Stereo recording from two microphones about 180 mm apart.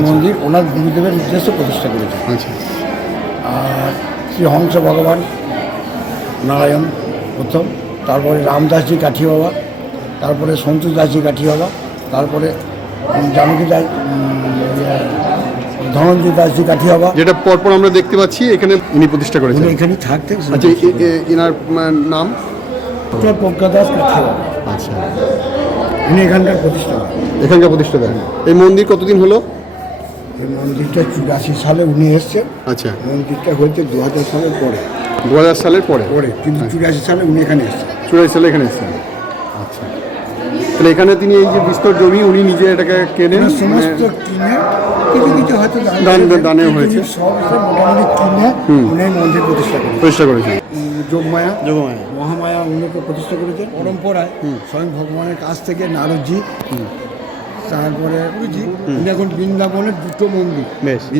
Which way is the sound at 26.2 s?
10° left (ahead or behind).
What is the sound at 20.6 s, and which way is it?
A man's voice, 5° right (ahead or behind).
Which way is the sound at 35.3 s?
5° left (ahead or behind).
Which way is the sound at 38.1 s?
10° left (ahead or behind).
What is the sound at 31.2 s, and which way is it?
Speech, 35° left (ahead or behind).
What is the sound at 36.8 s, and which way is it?
A man's voice, 90° left.